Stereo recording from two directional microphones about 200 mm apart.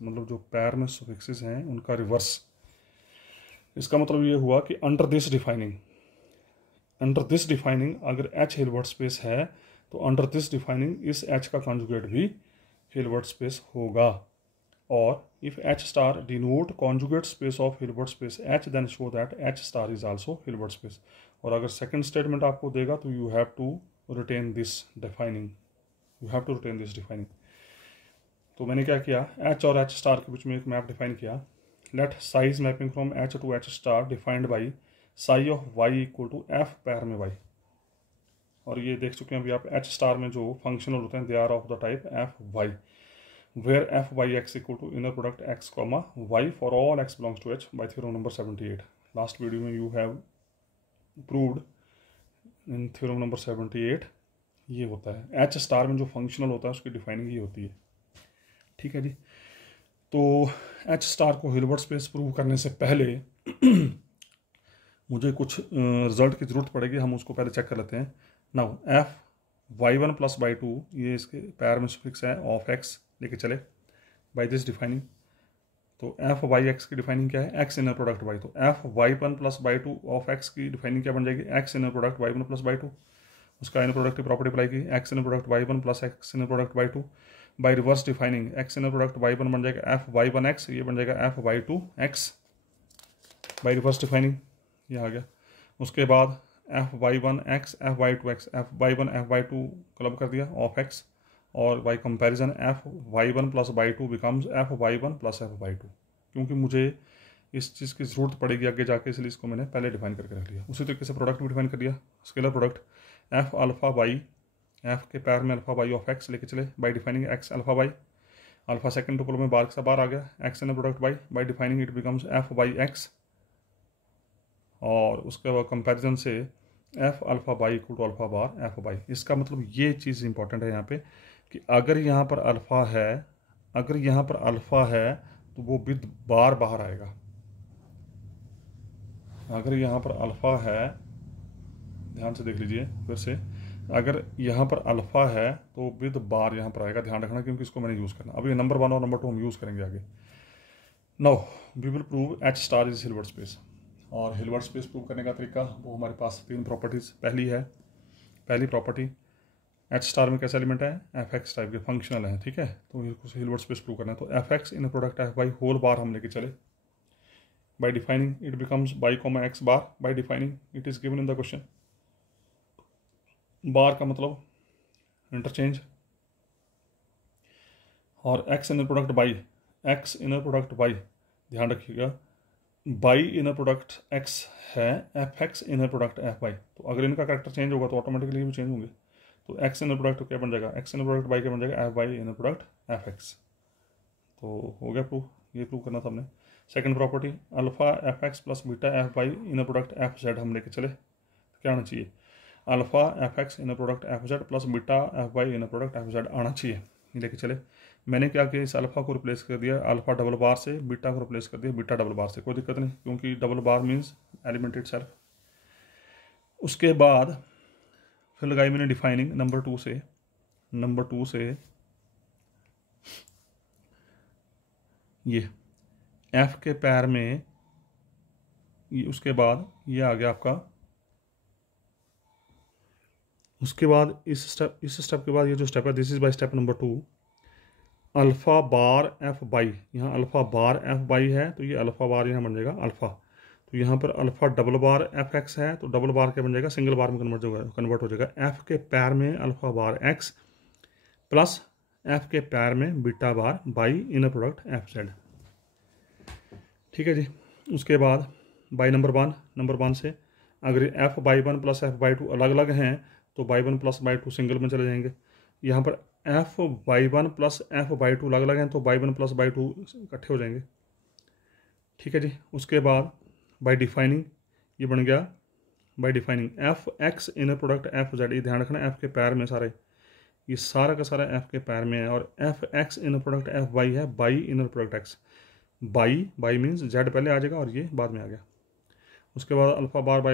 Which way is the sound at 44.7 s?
45° left (ahead or behind).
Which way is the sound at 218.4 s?
50° left (ahead or behind).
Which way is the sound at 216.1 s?
50° left (ahead or behind).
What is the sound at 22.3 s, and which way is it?
Speech, 40° left (ahead or behind).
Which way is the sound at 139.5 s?
40° left (ahead or behind).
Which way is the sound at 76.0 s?
45° left (ahead or behind).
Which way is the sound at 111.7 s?
45° left (ahead or behind).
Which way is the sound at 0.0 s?
45° left (ahead or behind).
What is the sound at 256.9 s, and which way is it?
Speech, 50° left (ahead or behind).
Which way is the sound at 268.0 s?
50° left (ahead or behind).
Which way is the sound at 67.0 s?
50° left (ahead or behind).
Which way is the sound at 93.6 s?
35° left (ahead or behind).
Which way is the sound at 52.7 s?
45° left (ahead or behind).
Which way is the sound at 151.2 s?
45° left (ahead or behind).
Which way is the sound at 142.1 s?
40° left (ahead or behind).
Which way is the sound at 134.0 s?
45° left (ahead or behind).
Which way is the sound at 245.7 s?
50° left (ahead or behind).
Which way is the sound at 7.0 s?
40° left (ahead or behind).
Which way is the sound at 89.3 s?
45° left (ahead or behind).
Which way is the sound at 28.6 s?
45° left (ahead or behind).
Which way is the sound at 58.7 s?
50° left (ahead or behind).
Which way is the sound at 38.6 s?
45° left (ahead or behind).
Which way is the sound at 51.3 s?
45° left (ahead or behind).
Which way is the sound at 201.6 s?
40° left (ahead or behind).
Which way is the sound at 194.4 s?
40° left (ahead or behind).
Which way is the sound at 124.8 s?
45° left (ahead or behind).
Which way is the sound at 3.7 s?
40° left (ahead or behind).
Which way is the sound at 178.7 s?
40° left (ahead or behind).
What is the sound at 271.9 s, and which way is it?
Speech, 50° left (ahead or behind).